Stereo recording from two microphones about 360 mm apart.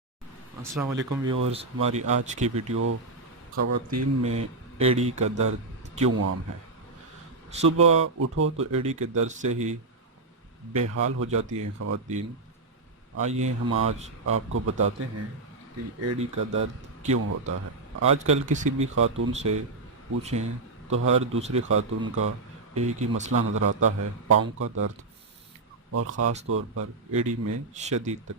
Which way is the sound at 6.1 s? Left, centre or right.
Right.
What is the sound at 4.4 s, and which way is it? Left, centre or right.
Speech, centre.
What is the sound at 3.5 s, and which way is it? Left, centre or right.
A man's voice, right.